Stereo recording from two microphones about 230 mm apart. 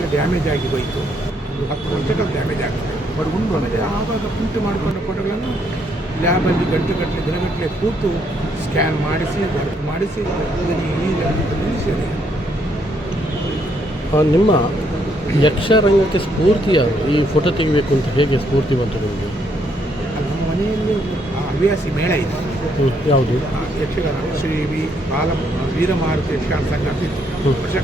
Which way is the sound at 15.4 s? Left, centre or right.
Centre.